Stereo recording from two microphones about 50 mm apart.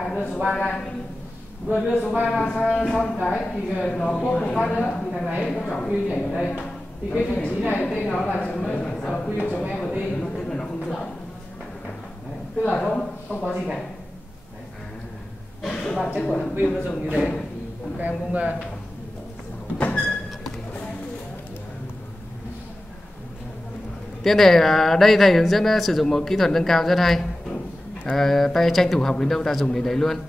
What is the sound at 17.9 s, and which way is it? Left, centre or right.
Speech, right.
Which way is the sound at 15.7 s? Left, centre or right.
Centre.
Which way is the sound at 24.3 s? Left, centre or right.
Centre.